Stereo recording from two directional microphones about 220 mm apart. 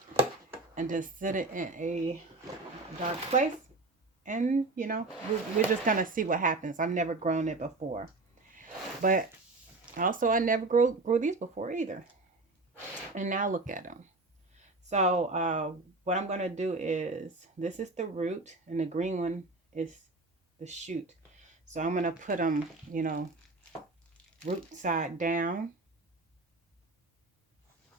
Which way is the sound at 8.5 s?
40° right (ahead or behind).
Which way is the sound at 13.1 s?
35° right (ahead or behind).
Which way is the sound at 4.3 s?
35° right (ahead or behind).